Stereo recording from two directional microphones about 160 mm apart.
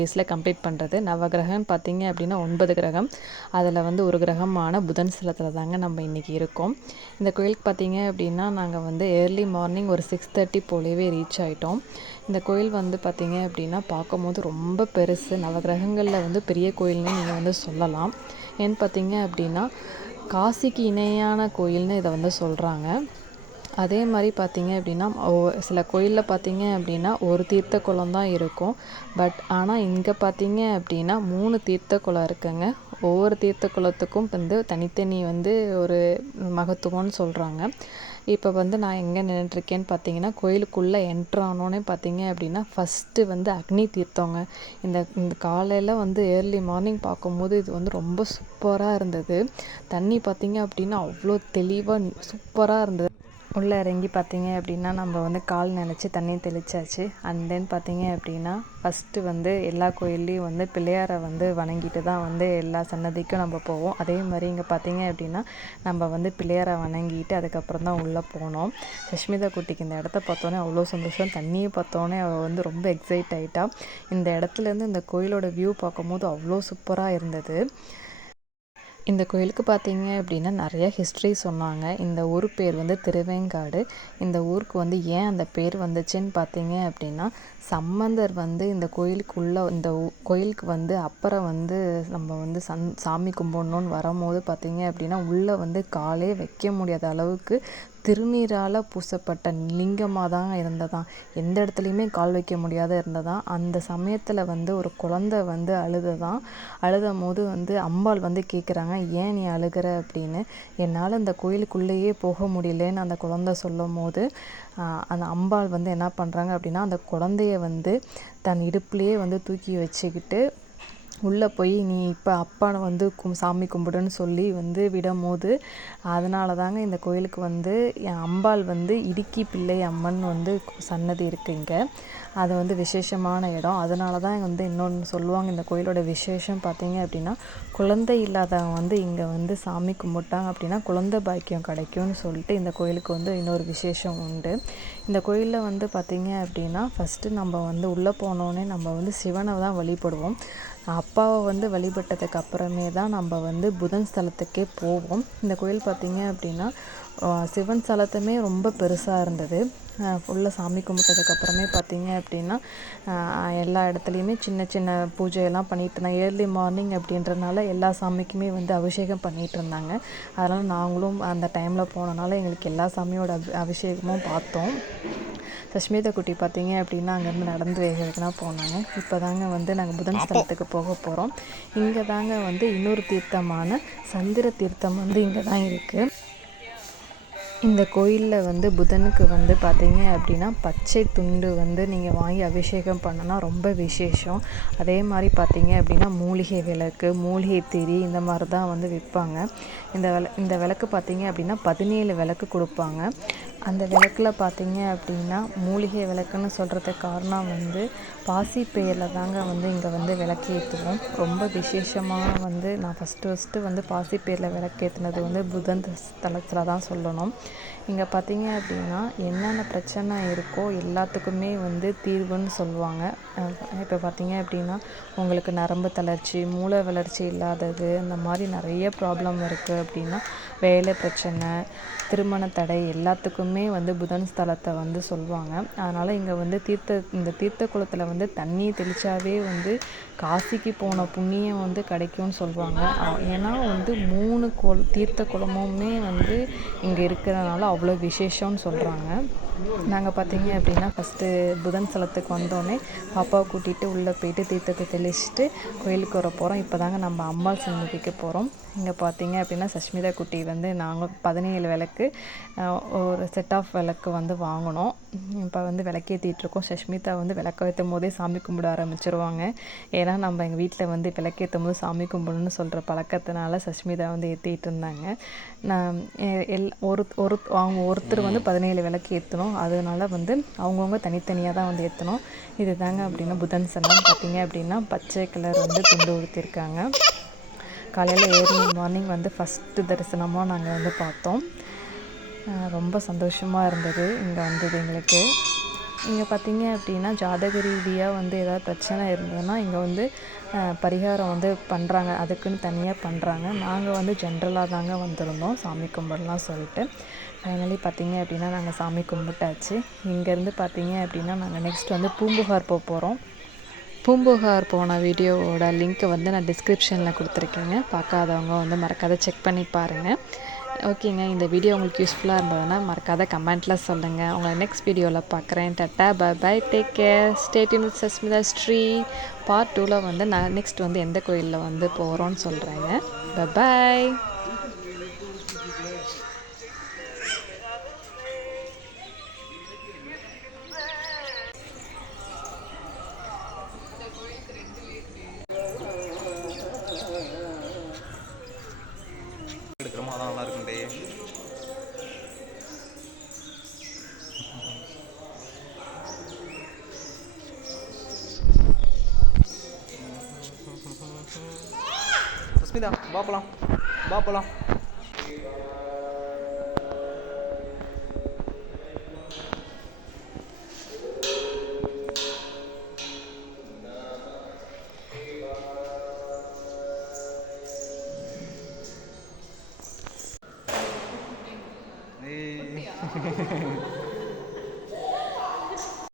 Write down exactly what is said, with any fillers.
டேஸில் கம்ப்ளீட் பண்ணுறது. நவகிரகம் பார்த்திங்க அப்படின்னா ஒன்பது கிரகம், அதில் வந்து ஒரு கிரகமான புதன் ஸ்தலத்தில் தாங்க நம்ம இன்றைக்கி இருக்கோம். இந்த கோயிலுக்கு பார்த்திங்க அப்படின்னா நாங்கள் வந்து ஏர்லி மார்னிங் ஒரு சிக்ஸ் தேர்ட்டி போலவே ரீச் ஆகிட்டோம். இந்த கோயில் வந்து பார்த்திங்க அப்படின்னா பார்க்கும் போது ரொம்ப பெருசு, நவகிரகங்களில் வந்து பெரிய கோயில்னே நீங்கள் வந்து சொல்லலாம். ஏன்னு பார்த்திங்க அப்படின்னா காசிக்கு இணையான கோயில்னு இதை வந்து சொல்கிறாங்க. அதே மாதிரி பார்த்திங்க அப்படின்னா சில கோயிலில் பார்த்திங்க அப்படின்னா ஒரு தீர்த்த குளம் தான் இருக்கும். பட் ஆனால் இங்கே பார்த்திங்க அப்படின்னா மூணு தீர்த்த குளம் இருக்குங்க. ஒவ்வொரு தீர்த்த குளத்துக்கும் வந்து தனித்தனி வந்து ஒரு மகத்துவம்னு சொல்கிறாங்க. இப்போ வந்து நான் எங்கே நின்றுட்டுருக்கேன்னு பார்த்தீங்கன்னா கோயிலுக்குள்ளே என்ட்ரானோன்னே பார்த்தீங்க அப்படின்னா ஃபஸ்ட்டு வந்து அக்னி தீர்த்தங்க. இந்த இந்த காலையில் வந்து ஏர்லி மார்னிங் பார்க்கும்போது இது வந்து ரொம்ப சூப்பராக இருந்தது. தண்ணி பார்த்திங்க அப்படின்னா அவ்வளோ தெளிவாக சூப்பராக இருந்தது. உள்ளே இறங்கி பார்த்திங்க அப்படின்னா நம்ம வந்து கால் நினச்சி தண்ணி தெளிச்சாச்சு. அண்ட் தென் பார்த்திங்க அப்படின்னா ஃபஸ்ட்டு வந்து எல்லா கோயில்லையும் வந்து பிள்ளையாரை வந்து வணங்கிட்டு தான் வந்து எல்லா சன்னதிக்கும் நம்ம போவோம். அதே மாதிரி இங்கே பார்த்திங்க அப்படின்னா நம்ம வந்து பிள்ளையாரை வணங்கிட்டு அதுக்கப்புறம் தான் உள்ளே போனோம். சஷ்மிதா குட்டிக்கு இந்த இடத்த பார்த்தோன்னே அவ்வளோ சந்தோஷம். தண்ணியை பார்த்தோன்னே அவள் வந்து ரொம்ப எக்ஸைட் ஆகிட்டா. இந்த இடத்துலேருந்து இந்த கோயிலோட வியூ பார்க்கும்போது அவ்வளோ சூப்பராக இருந்தது. இந்த கோயிலுக்கு பார்த்தீங்க அப்படின்னா நிறைய ஹிஸ்ட்ரி சொன்னாங்க. இந்த ஊர் பேர் வந்து திருவேங்காடு. இந்த ஊருக்கு வந்து ஏன் அந்த பேர் வந்துச்சுன்னு பார்த்தீங்க அப்படின்னா சம்பந்தர் வந்து இந்த கோயிலுக்குள்ளே இந்த கோயிலுக்கு வந்து அப்புறம் வந்து நம்ம வந்து சன் சாமி கும்பிடணுன்னு வரும்போது பார்த்தீங்க அப்படின்னா உள்ளே வந்து காலே வைக்க முடியாத அளவுக்கு திருநீரால் பூசப்பட்ட லிங்கமாக தான் இருந்ததாம். எந்த இடத்துலையுமே கால் வைக்க முடியாத இருந்ததாம். அந்த சமயத்தில் வந்து ஒரு குழந்தை வந்து அழுததான். அழுதும் போது வந்து அம்பாள் வந்து கேட்குறாங்க, ஏன் நீ அழுகிற அப்படின்னு. என்னால் அந்த கோயிலுக்குள்ளேயே போக முடியலன்னு அந்த குழந்தை சொல்லும் போது அந்த அம்பாள் வந்து என்ன பண்ணுறாங்க அப்படின்னா அந்த குழந்தைய வந்து தன் இடுப்புலேயே வந்து தூக்கி வச்சுக்கிட்டு உள்ளே போய் நீ இப்போ அப்பானை வந்து கும் சாமி கும்பிடுன்னு சொல்லி வந்து விடும் போது அதனால தாங்க இந்த கோயிலுக்கு வந்து என் அம்பாள் வந்து இடுக்கி பிள்ளை அம்மன் வந்து சன்னதி இருக்குங்க. அது வந்து விசேஷமான இடம். அதனால தான் வந்து இன்னொன்று சொல்லுவாங்க, இந்த கோயிலோட விசேஷம் பார்த்தீங்க அப்படின்னா குழந்தை இல்லாதவங்க வந்து இங்கே வந்து சாமி கும்பிட்டாங்க அப்படின்னா குழந்தை பாக்கியம் கிடைக்கும்னு சொல்லிட்டு இந்த கோயிலுக்கு வந்து இன்னொரு விசேஷம் உண்டு. இந்த கோயிலில் வந்து பார்த்திங்க அப்படின்னா ஃபஸ்ட்டு நம்ம வந்து உள்ளே போனோடனே நம்ம வந்து சிவனை தான் வழிபடுவோம். அப்பாவை வந்து வழிபட்டதுக்கு அப்புறமே தான் நம்ம வந்து புதன் ஸ்தலத்துக்கே போவோம். இந்த கோயில் பார்த்திங்க அப்படின்னா சிவன் ஸ்தலத்துமே ரொம்ப பெருசாக இருந்தது. ஃபுல்லாக சாமி கும்பிட்டதுக்கப்புறமே பார்த்திங்க அப்படின்னா எல்லா இடத்துலையுமே சின்ன சின்ன பூஜையெல்லாம் பண்ணிகிட்டு இருந்தாங்க. ஏர்லி மார்னிங் அப்படின்றனால எல்லா சாமிக்குமே வந்து அபிஷேகம் பண்ணிகிட்டு இருந்தாங்க. அதனால் நாங்களும் அந்த டைமில் போனனால எங்களுக்கு எல்லா சாமியோட அபி அபிஷேகமும் பார்த்தோம். சஷ்மிதா குட்டி பார்த்திங்க அப்படின்னா அங்கேருந்து நடந்து வேகனா போனாங்க. இப்போ தாங்க வந்து நாங்கள் புதன் ஸ்தலத்துக்கு போக போகிறோம். இங்கே தாங்க வந்து இன்னொரு தீர்த்தமான சந்திர தீர்த்தம் வந்து இங்கே தான் இருக்குது. இந்த கோயிலில் வந்து புதனுக்கு வந்து பார்த்திங்க அப்படின்னா பச்சை துண்டு வந்து நீங்கள் வாங்கி அபிஷேகம் பண்ணனா ரொம்ப விசேஷம். அதே மாதிரி பார்த்திங்க அப்படின்னா மூலிகை விளக்கு, மூலிகை திரி இந்த மாதிரி தான் வந்து விற்பாங்க. இந்த விள இந்த விளக்கு பார்த்திங்க அப்படின்னா பதினேழு விளக்கு கொடுப்பாங்க. அந்த விளக்கில் பார்த்திங்க அப்படின்னா மூலிகை விளக்குன்னு சொல்கிறதுக்கு காரணம் வந்து பாசிப்பயிரில் தாங்க வந்து இங்கே வந்து விளக்கேற்றுவோம். ரொம்ப விசேஷமாக வந்து நான் ஃபஸ்ட்டு ஃபஸ்ட்டு வந்து பாசிப்பயிரில் விளக்கேற்றினது வந்து புதன் ஸ்தலத்தில் தான் சொல்லணும். இங்கே பார்த்திங்க அப்படின்னா என்னென்ன பிரச்சனை இருக்கோ எல்லாத்துக்குமே வந்து தீர்வுன்னு சொல்லுவாங்க. இப்போ பார்த்திங்க அப்படின்னா உங்களுக்கு நரம்பு தளர்ச்சி, மூளை வளர்ச்சி இல்லாதது, அந்த மாதிரி நிறைய ப்ராப்ளம் இருக்குது அப்படின்னா, வேலை பிரச்சனை, திருமண தடை எல்லாத்துக்குமே வந்து புதன் ஸ்தலத்தை வந்து சொல்லுவாங்க. அதனால் இங்கே வந்து தீர்த்த இந்த தீர்த்த குளத்தில் வந்து தண்ணி தெளித்தாவே வந்து காசிக்கு போன புண்ணியம் வந்து கிடைக்கும்னு சொல்லுவாங்க. ஏன்னா வந்து மூணு குள தீர்த்த குளமுமே வந்து இங்கே இருக்கிறதுனால அவ்வளோ விசேஷம்னு சொல்கிறாங்க. நாங்கள் பார்த்திங்க அப்படின்னா ஃபஸ்ட்டு புதன் ஸ்தலத்துக்கு வந்தோடனே பாப்பாவை கூட்டிகிட்டு உள்ளே போயிட்டு தீர்த்தத்தை தெளிச்சுட்டு கோயிலுக்கு வர போகிறோம். இப்போ தாங்க நம்ம அம்பாள் சன்னதிக்கு போகிறோம். இங்கே பார்த்திங்க அப்படின்னா சஷ்மிதா குட்டி வந்து நாங்கள் பதினேழு விளக்கு ஒரு செட் ஆஃப் விளக்கு வந்து வாங்கினோம். இப்போ வந்து விளக்கேற்றிட்டுருக்கோம். சஷ்மிதா வந்து விளக்க ஏற்றும் போதே சாமி கும்பிட ஆரம்பிச்சிருவாங்க. ஏன்னா நம்ம எங்கள் வீட்டில் வந்து விளக்கேற்றும் போது சாமி கும்பிடணும்னு சொல்கிற பழக்கத்தினால சஷ்மிதா வந்து ஏற்றிட்டு இருந்தாங்க. நான் எல் ஒரு ஒரு அவங்க ஒருத்தர் வந்து பதினேழு விளக்கு ஏற்றணும். அதனால வந்து அவங்கவுங்க தனித்தனியாக தான் வந்து ஏற்றணும். இது தாங்க அப்படின்னா புதன் ஸ்தலம். பார்த்திங்க அப்படின்னா பச்சை கலர் வந்து துண்டு ஊற்றிருக்காங்க. காலையில் ஏர்லி மார்னிங் வந்து ஃபஸ்ட்டு தரிசனமாக நாங்கள் வந்து பார்த்தோம். ரொம்ப சந்தோஷமாக இருந்தது இங்கே வந்தது எங்களுக்கு. இங்கே பார்த்திங்க அப்படின்னா ஜாதக ரீதியாக வந்து ஏதாவது பிரச்சனை இருந்ததுன்னா இங்கே வந்து பரிகாரம் வந்து பண்ணுறாங்க, அதுக்குன்னு தனியாக பண்ணுறாங்க. நாங்கள் வந்து ஜென்ரலாக தாங்க வந்திருந்தோம் சாமி கும்பிடலாம் சொல்லிட்டு. ஃபைனலி பார்த்திங்க அப்படின்னா நாங்கள் சாமி கும்பிட்டாச்சு. இங்கேருந்து பார்த்திங்க அப்படின்னா நாங்கள் நெக்ஸ்ட் வந்து பூம்புகார் போக போகிறோம். பூம்புகார் போன வீடியோவோட லிங்க்கை வந்து நான் டிஸ்கிரிப்ஷனில் கொடுத்துருக்கேங்க. பார்க்காதவங்க வந்து மறக்காத செக் பண்ணி பாருங்கள். ஓகேங்க, இந்த வீடியோ உங்களுக்கு யூஸ்ஃபுல்லாக இருந்ததுன்னா மறக்காத கமெண்ட்டில் சொல்லுங்கள். உங்களை நெக்ஸ்ட் வீடியோவில் பார்க்குறேன். Ta-ta by by, take care, stay tune with Sashmitha Sri. Part டூவில் வந்து நான் நெக்ஸ்ட் வந்து எந்த கோயிலில் வந்து போகிறோன்னு சொல்கிறேங்க. Bye bye. எடுக்கிறோமா, அதான் நல்லா இருக்குண்டே. சஸ்மிதா வா போலாம், வா போலாம்.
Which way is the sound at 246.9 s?
10° right (ahead or behind).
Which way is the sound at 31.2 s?
15° right (ahead or behind).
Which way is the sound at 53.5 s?
15° right (ahead or behind).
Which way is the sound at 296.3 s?
15° right (ahead or behind).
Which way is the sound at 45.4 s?
30° right (ahead or behind).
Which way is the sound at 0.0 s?
30° right (ahead or behind).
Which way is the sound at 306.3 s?
10° right (ahead or behind).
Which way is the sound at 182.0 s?
20° right (ahead or behind).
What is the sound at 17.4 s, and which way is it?
Speech, 30° right (ahead or behind).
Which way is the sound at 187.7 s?
25° right (ahead or behind).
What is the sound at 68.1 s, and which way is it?
Speech, 15° right (ahead or behind).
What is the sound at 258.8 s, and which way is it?
Speech, 10° right (ahead or behind).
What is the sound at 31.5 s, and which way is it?
Speech, 30° right (ahead or behind).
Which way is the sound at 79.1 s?
30° right (ahead or behind).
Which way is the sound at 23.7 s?
30° right (ahead or behind).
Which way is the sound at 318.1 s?
35° right (ahead or behind).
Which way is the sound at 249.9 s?
15° right (ahead or behind).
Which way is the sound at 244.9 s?
10° right (ahead or behind).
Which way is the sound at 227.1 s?
15° right (ahead or behind).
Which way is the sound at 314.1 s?
25° right (ahead or behind).